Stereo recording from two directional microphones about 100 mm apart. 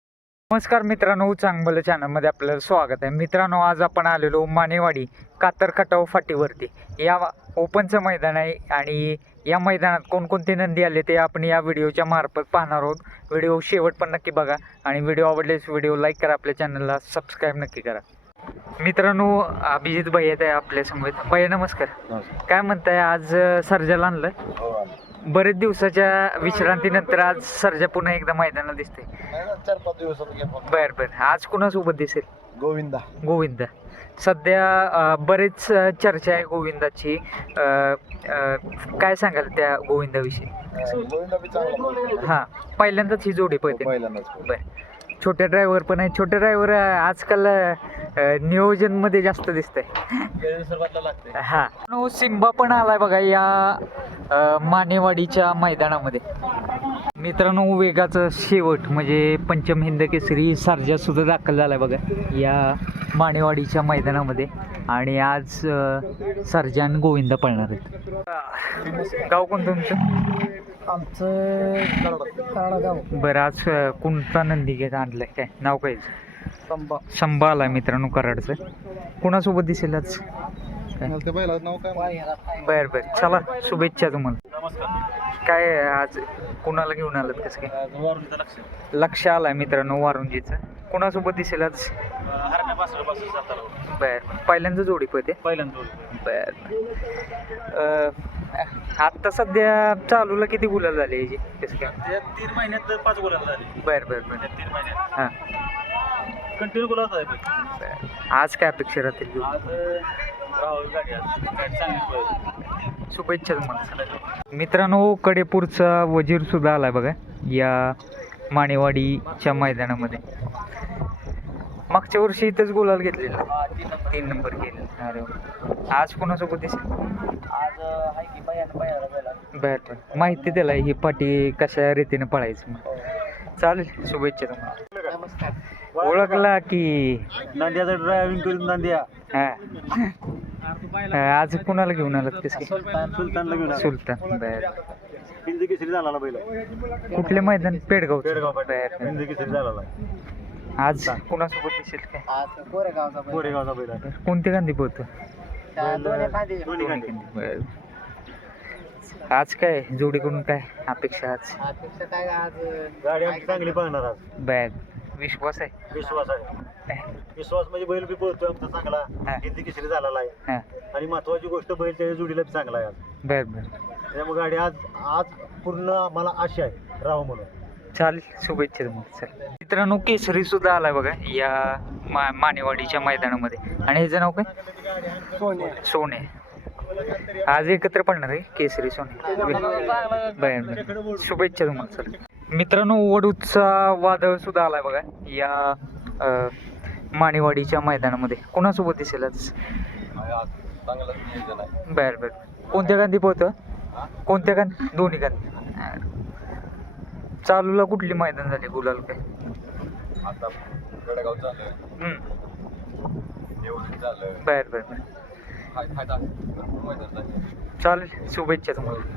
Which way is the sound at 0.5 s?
15° right (ahead or behind).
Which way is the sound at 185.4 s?
25° right (ahead or behind).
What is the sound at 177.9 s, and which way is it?
Speech, 25° right (ahead or behind).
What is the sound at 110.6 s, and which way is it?
Speech, 25° right (ahead or behind).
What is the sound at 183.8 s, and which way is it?
A man's voice, 50° right (ahead or behind).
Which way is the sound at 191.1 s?
25° right (ahead or behind).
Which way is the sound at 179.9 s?
80° right.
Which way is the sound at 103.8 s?
30° right (ahead or behind).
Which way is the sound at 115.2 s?
25° right (ahead or behind).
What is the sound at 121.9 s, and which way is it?
A man's voice, 20° right (ahead or behind).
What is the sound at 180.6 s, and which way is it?
Speech, 30° right (ahead or behind).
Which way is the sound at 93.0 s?
30° right (ahead or behind).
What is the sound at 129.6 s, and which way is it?
A man's voice, 20° right (ahead or behind).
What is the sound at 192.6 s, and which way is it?
A man's voice, 90° right.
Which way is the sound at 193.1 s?
40° right (ahead or behind).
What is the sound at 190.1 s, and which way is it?
Speech, centre (ahead or behind).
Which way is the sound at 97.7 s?
30° right (ahead or behind).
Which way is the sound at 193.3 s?
25° right (ahead or behind).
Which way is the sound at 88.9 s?
30° right (ahead or behind).